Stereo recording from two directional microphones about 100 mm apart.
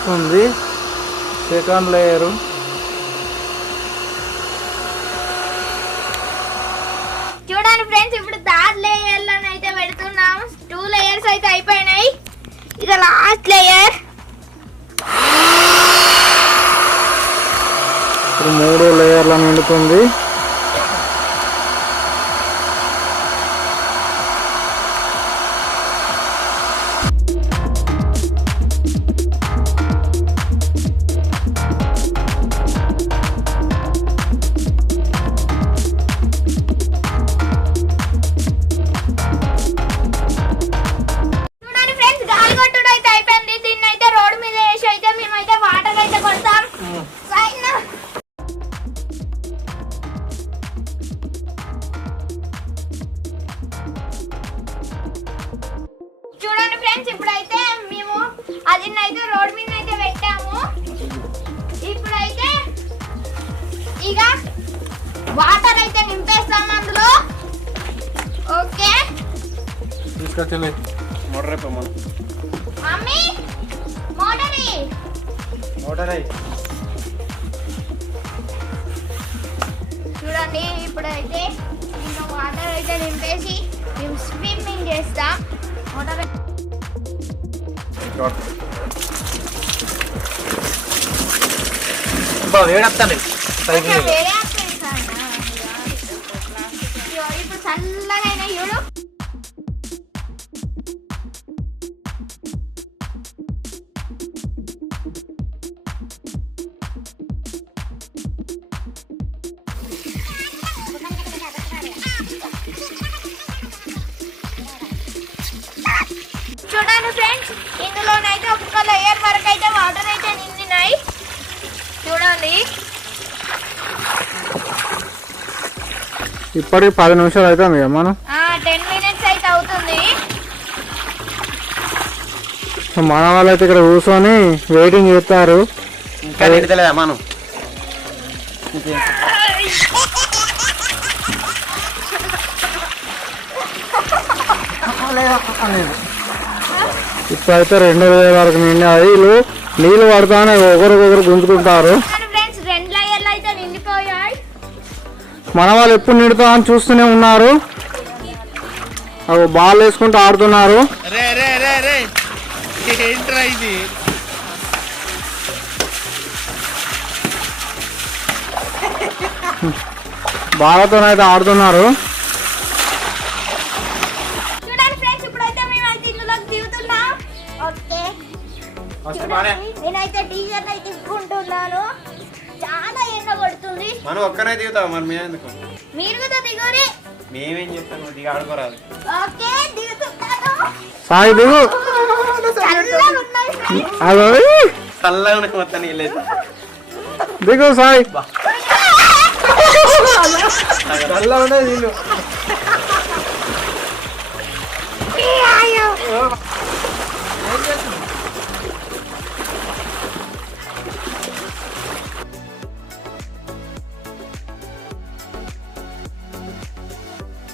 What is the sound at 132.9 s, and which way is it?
Speech, 5° left (ahead or behind).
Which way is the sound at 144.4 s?
15° left (ahead or behind).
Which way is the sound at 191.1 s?
10° left (ahead or behind).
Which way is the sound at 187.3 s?
Centre (ahead or behind).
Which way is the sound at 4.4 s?
35° left (ahead or behind).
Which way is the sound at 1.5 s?
35° left (ahead or behind).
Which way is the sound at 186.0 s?
20° left (ahead or behind).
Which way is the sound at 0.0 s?
30° left (ahead or behind).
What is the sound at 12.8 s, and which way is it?
A child's voice, 15° left (ahead or behind).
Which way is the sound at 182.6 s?
20° left (ahead or behind).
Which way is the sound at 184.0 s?
Centre (ahead or behind).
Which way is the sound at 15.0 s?
5° left (ahead or behind).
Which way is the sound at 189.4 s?
20° left (ahead or behind).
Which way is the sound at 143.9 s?
15° left (ahead or behind).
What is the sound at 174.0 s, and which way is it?
Splash, 10° left (ahead or behind).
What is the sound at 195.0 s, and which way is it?
A man's voice, 5° right (ahead or behind).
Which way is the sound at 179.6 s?
20° left (ahead or behind).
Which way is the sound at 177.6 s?
20° left (ahead or behind).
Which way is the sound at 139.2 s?
Centre (ahead or behind).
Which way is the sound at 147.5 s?
10° left (ahead or behind).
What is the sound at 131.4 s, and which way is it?
Water, 15° right (ahead or behind).